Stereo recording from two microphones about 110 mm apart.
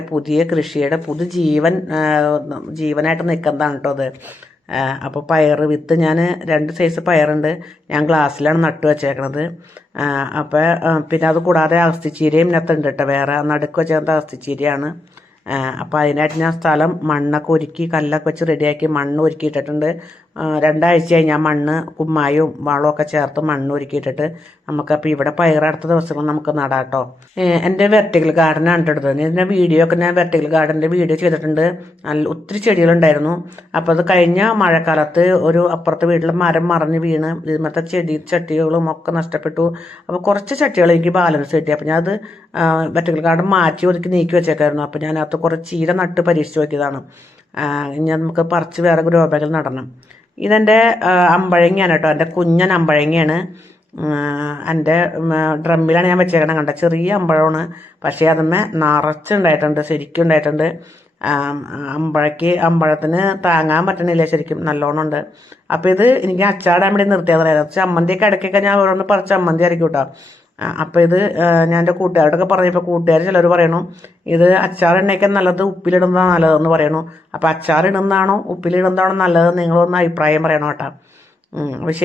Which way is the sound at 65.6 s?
15° right (ahead or behind).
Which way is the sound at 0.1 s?
Centre (ahead or behind).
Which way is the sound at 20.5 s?
10° right (ahead or behind).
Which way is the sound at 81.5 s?
25° right (ahead or behind).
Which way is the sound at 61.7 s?
15° right (ahead or behind).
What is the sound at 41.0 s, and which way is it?
Speech, 10° right (ahead or behind).